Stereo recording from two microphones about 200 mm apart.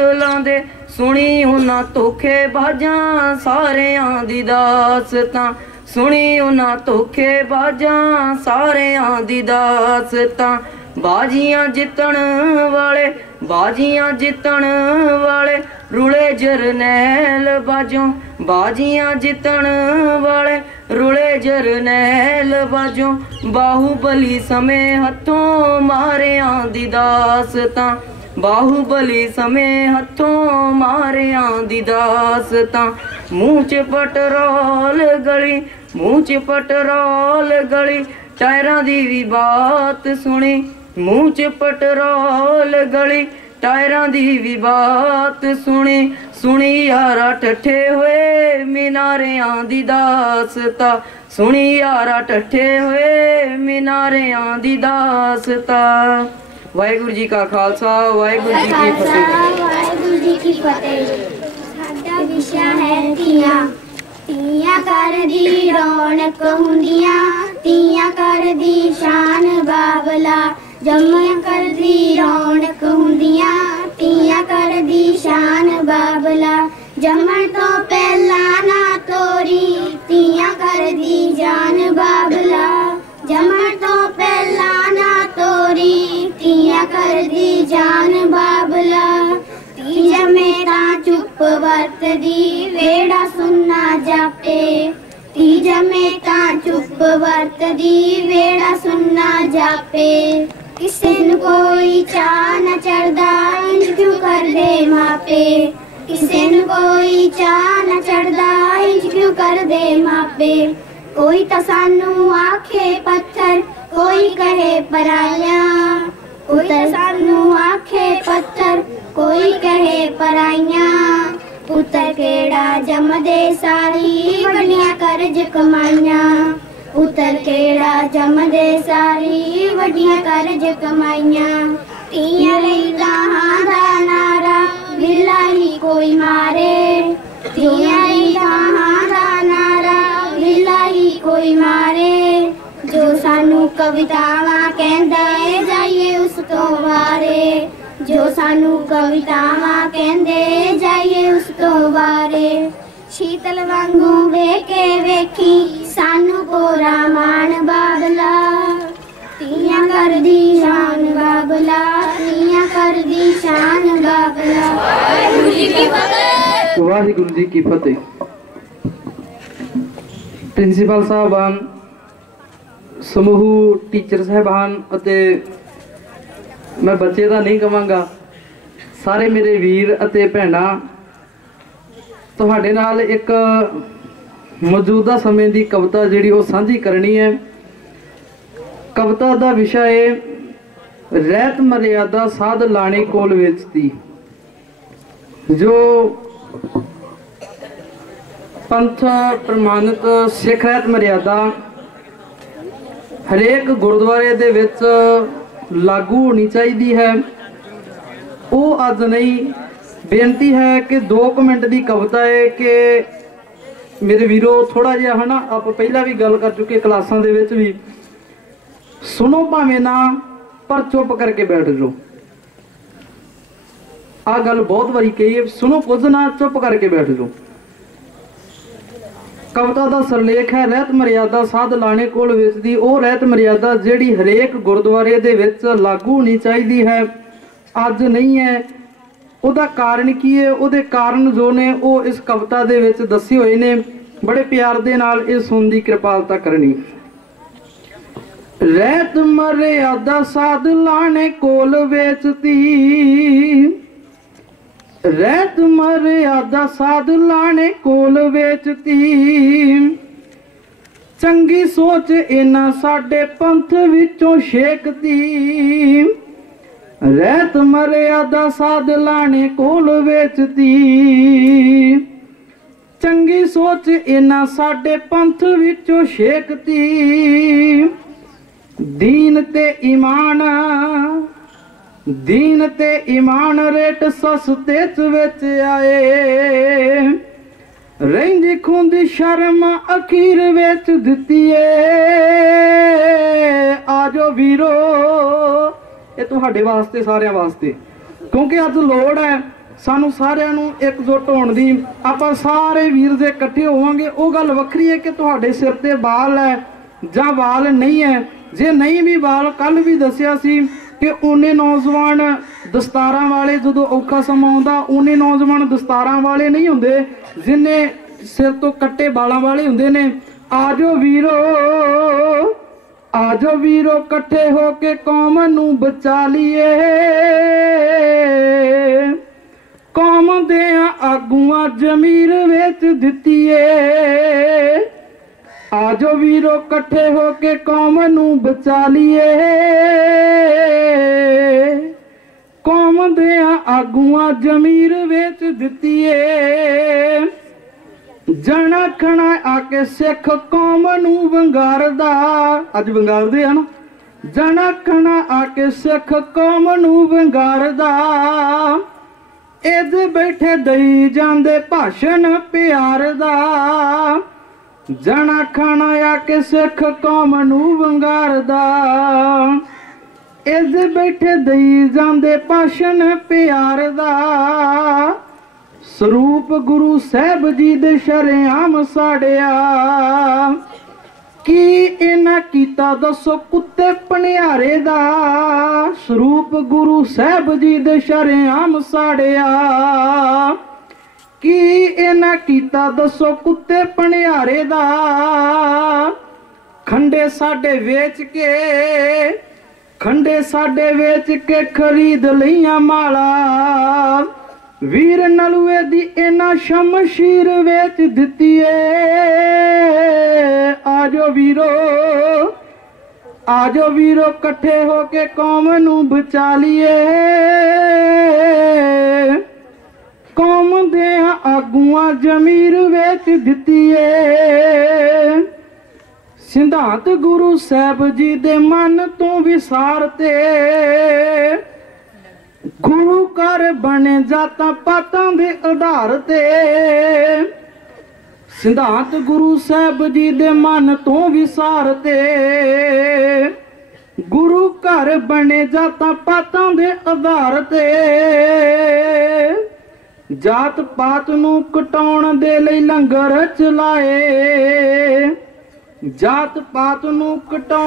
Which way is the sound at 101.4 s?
Centre (ahead or behind).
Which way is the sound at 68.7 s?
Centre (ahead or behind).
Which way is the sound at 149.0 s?
Centre (ahead or behind).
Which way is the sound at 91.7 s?
Centre (ahead or behind).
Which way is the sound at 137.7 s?
Centre (ahead or behind).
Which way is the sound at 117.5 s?
Centre (ahead or behind).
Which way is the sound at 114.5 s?
Centre (ahead or behind).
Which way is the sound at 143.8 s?
Centre (ahead or behind).